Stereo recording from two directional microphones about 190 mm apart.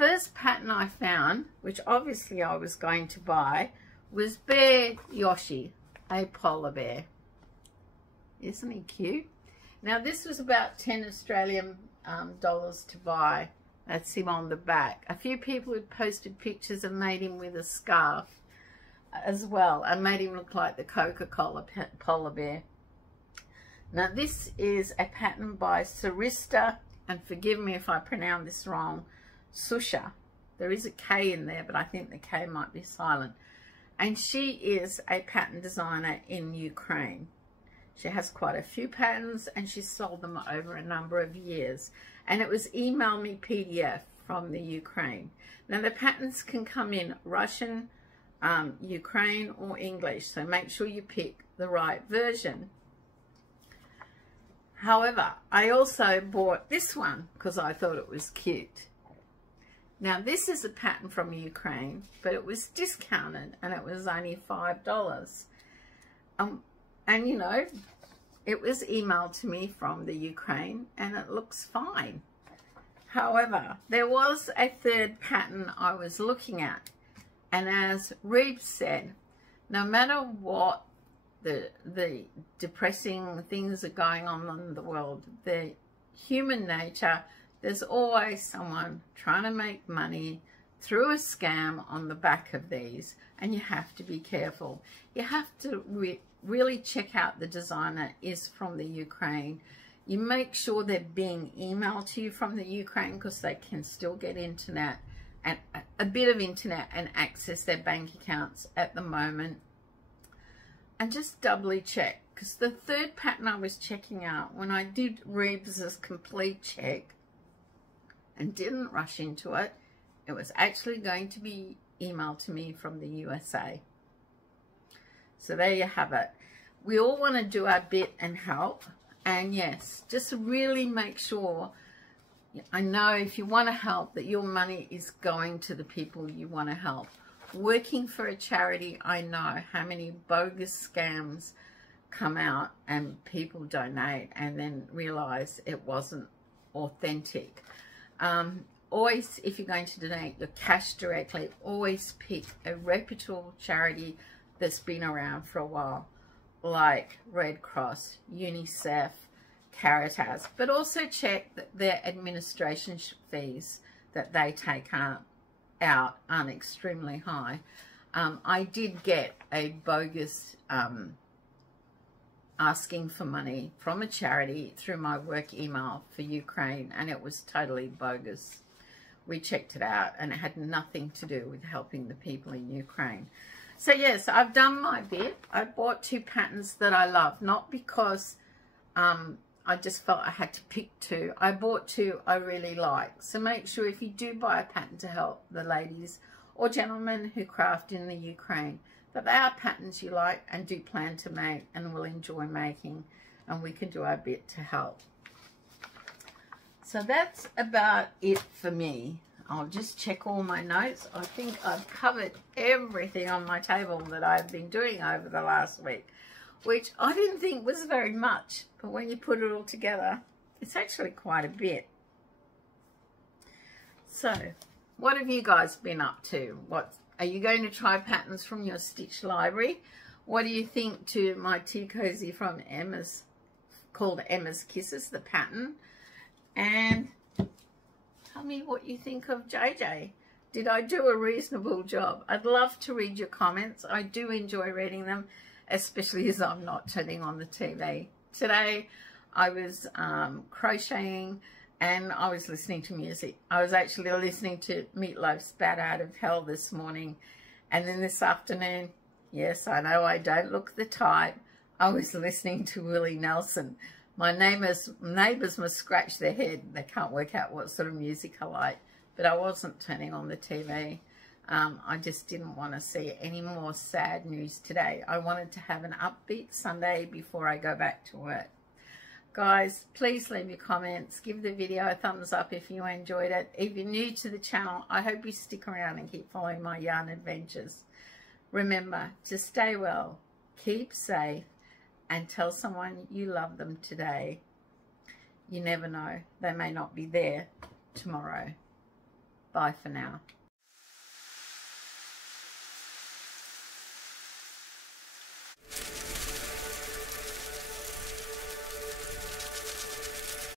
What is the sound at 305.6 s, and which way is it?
Music, centre (ahead or behind).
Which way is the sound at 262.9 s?
10° left (ahead or behind).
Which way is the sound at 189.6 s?
15° left (ahead or behind).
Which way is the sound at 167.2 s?
10° left (ahead or behind).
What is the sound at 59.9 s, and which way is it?
A woman's voice, 10° left (ahead or behind).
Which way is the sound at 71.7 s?
10° left (ahead or behind).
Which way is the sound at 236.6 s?
5° left (ahead or behind).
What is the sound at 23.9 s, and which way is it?
Speech, 5° left (ahead or behind).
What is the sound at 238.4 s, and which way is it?
Speech, centre (ahead or behind).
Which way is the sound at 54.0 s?
10° left (ahead or behind).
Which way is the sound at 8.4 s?
10° left (ahead or behind).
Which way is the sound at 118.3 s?
10° left (ahead or behind).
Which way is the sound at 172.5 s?
10° left (ahead or behind).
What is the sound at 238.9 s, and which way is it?
Speech, 5° left (ahead or behind).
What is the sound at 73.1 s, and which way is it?
Speech, 10° left (ahead or behind).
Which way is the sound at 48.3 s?
10° left (ahead or behind).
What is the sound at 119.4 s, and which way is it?
Speech, 10° left (ahead or behind).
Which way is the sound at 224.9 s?
10° left (ahead or behind).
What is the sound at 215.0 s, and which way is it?
Speech, 10° left (ahead or behind).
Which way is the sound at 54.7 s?
10° left (ahead or behind).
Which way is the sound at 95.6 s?
10° left (ahead or behind).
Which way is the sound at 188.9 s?
10° left (ahead or behind).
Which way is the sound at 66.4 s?
10° left (ahead or behind).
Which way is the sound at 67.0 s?
10° left (ahead or behind).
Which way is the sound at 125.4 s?
10° left (ahead or behind).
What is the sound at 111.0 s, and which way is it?
Speech, 10° left (ahead or behind).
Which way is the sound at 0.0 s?
10° left (ahead or behind).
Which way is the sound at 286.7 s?
10° left (ahead or behind).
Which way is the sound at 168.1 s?
10° left (ahead or behind).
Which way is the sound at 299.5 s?
10° left (ahead or behind).